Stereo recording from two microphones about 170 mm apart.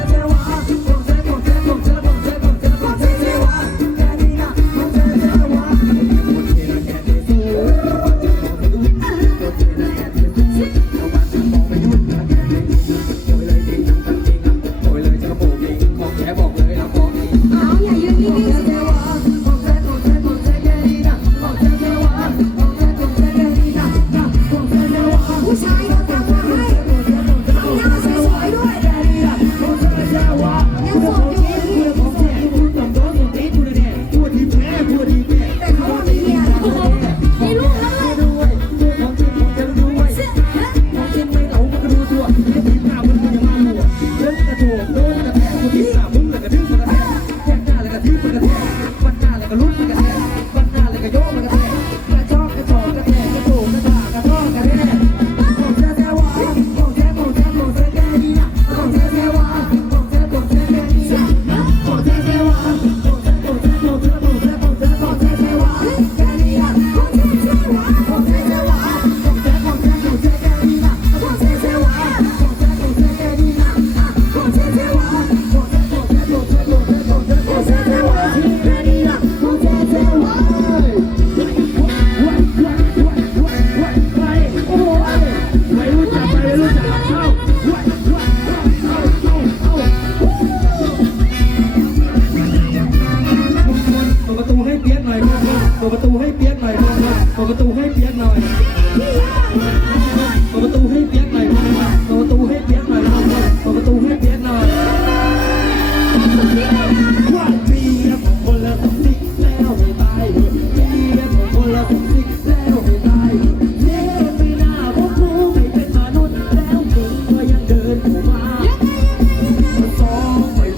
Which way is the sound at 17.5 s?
65° left (ahead or behind).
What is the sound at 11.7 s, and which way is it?
Music, 60° left (ahead or behind).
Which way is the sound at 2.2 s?
60° left (ahead or behind).